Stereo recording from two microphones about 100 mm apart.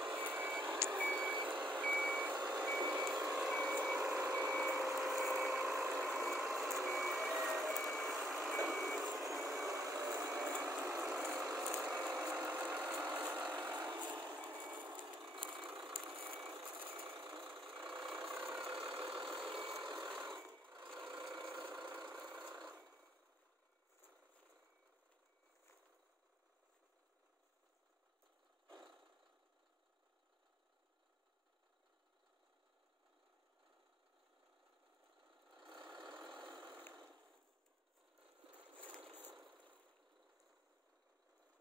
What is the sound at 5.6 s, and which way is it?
Vehicle, 20° right (ahead or behind).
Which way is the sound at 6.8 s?
5° right (ahead or behind).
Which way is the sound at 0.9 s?
10° right (ahead or behind).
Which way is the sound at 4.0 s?
25° right (ahead or behind).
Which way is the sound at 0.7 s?
25° right (ahead or behind).